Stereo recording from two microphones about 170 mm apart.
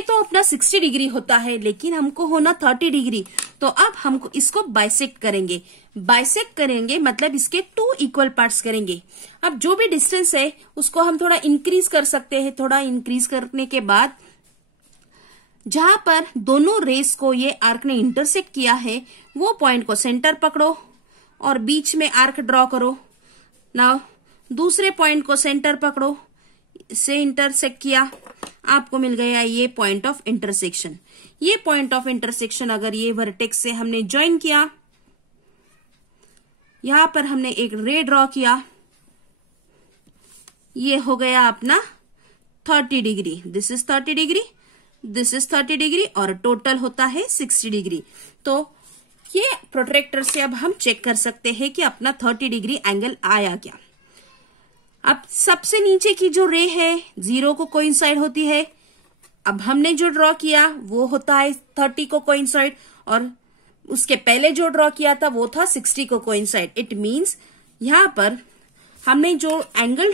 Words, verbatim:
तो अपना साठ डिग्री होता है, लेकिन हमको होना तीस डिग्री। तो अब हमको इसको बाइसेक्ट करेंगे। बाइसेक्ट करेंगे मतलब इसके टू इक्वल पार्ट्स करेंगे। अब जो भी डिस्टेंस है उसको हम थोड़ा इंक्रीज कर सकते हैं। थोड़ा इंक्रीज करने के बाद जहां पर दोनों रेस को ये आर्क ने इंटरसेक्ट किया है वो पॉइंट को सेंटर पकड़ो और बीच में आर्क ड्रॉ करो। नाउ दूसरे पॉइंट को सेंटर पकड़ो, से इंटरसेक्ट किया, आपको मिल गया ये पॉइंट ऑफ इंटरसेक्शन। ये पॉइंट ऑफ इंटरसेक्शन अगर ये वर्टेक्स से हमने ज्वाइन किया, यहां पर हमने एक रे ड्रॉ किया, ये हो गया अपना तीस डिग्री। दिस इज तीस डिग्री, दिस इज तीस डिग्री और टोटल होता है साठ डिग्री। तो ये प्रोट्रैक्टर से अब हम चेक कर सकते हैं कि अपना तीस डिग्री एंगल आया क्या। अब सबसे नीचे की जो रे है जीरो को कोइंसाइड होती है। अब हमने जो ड्रॉ किया वो होता है तीस को कोइंसाइड, और उसके पहले जो ड्रॉ किया था वो था साठ को कोइंसाइड। इट मींस यहां पर हमने जो एंगल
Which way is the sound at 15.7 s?
45° right (ahead or behind).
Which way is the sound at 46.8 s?
55° right (ahead or behind).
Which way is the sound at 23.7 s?
50° right (ahead or behind).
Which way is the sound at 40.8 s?
50° right (ahead or behind).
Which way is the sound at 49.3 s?
40° right (ahead or behind).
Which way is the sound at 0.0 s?
40° right (ahead or behind).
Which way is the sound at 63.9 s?
45° right (ahead or behind).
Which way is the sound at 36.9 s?
45° right (ahead or behind).